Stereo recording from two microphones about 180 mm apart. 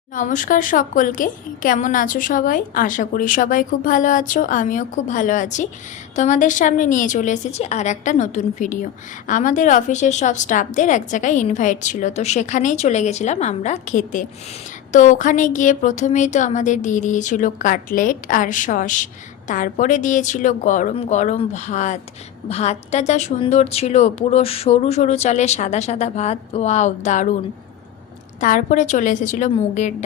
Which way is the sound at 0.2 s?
45° left (ahead or behind).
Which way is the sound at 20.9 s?
40° left (ahead or behind).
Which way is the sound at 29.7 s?
40° left (ahead or behind).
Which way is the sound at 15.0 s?
45° left (ahead or behind).